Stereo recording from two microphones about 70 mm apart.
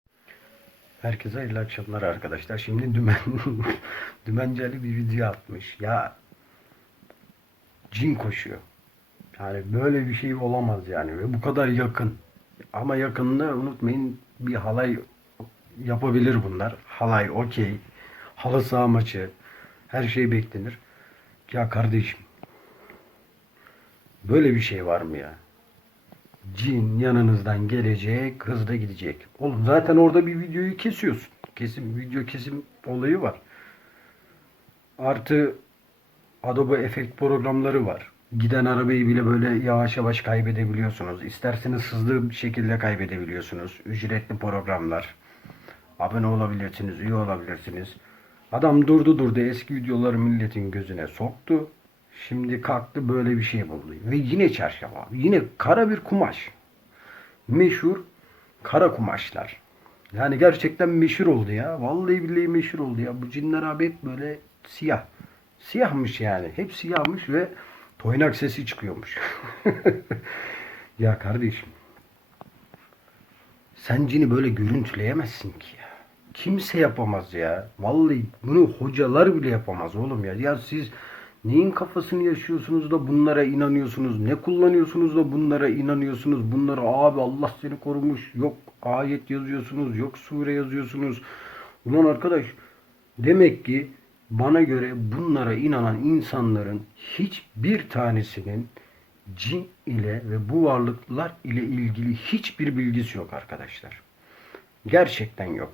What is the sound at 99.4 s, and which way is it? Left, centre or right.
Speech, centre.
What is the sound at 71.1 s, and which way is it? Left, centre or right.
Speech, left.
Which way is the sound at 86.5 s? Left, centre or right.
Left.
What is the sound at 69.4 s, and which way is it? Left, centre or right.
Speech, left.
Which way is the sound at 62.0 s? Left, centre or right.
Left.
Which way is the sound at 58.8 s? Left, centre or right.
Centre.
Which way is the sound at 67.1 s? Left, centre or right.
Left.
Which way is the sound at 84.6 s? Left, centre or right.
Left.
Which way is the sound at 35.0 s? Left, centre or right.
Centre.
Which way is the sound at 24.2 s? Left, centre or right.
Centre.